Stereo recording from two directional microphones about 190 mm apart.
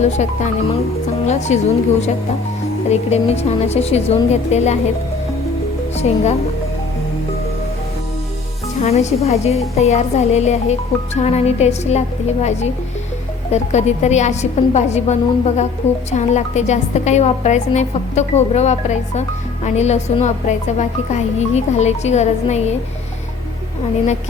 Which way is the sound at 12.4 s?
35° left (ahead or behind).